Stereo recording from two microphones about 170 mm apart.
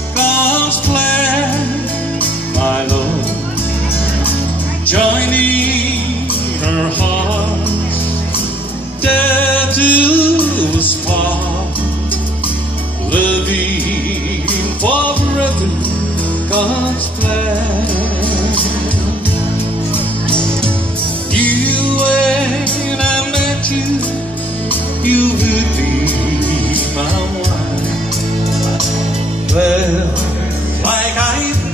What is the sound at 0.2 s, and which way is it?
Music, 10° left (ahead or behind).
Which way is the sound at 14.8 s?
10° left (ahead or behind).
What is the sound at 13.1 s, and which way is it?
Music, 10° left (ahead or behind).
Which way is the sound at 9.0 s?
10° left (ahead or behind).